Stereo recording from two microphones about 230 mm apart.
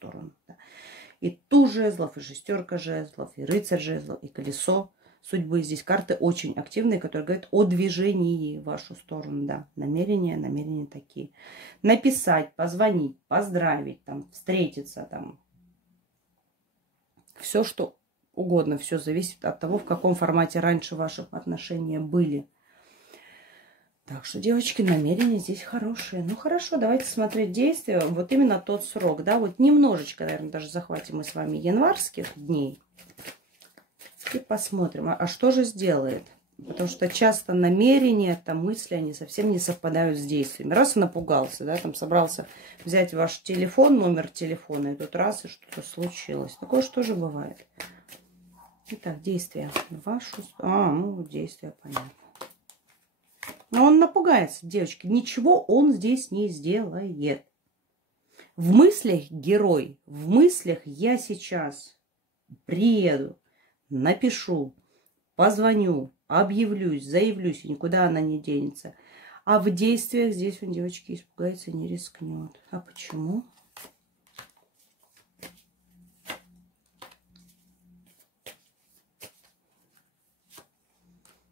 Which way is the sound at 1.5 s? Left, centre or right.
Right.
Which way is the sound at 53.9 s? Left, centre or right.
Right.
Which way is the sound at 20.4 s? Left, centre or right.
Right.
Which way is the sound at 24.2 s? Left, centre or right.
Right.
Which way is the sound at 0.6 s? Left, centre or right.
Right.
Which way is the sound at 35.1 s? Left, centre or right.
Right.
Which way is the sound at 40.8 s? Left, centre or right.
Right.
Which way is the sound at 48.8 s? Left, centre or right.
Right.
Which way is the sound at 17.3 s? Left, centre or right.
Right.